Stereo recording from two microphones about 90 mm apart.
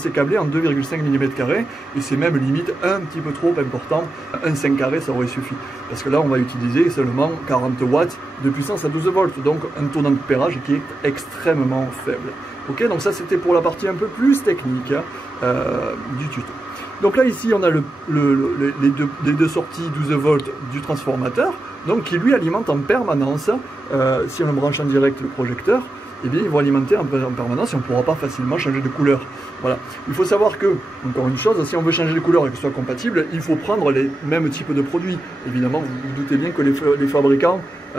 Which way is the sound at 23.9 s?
40° left (ahead or behind).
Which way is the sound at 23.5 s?
10° left (ahead or behind).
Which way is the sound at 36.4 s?
40° left (ahead or behind).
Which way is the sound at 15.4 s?
15° left (ahead or behind).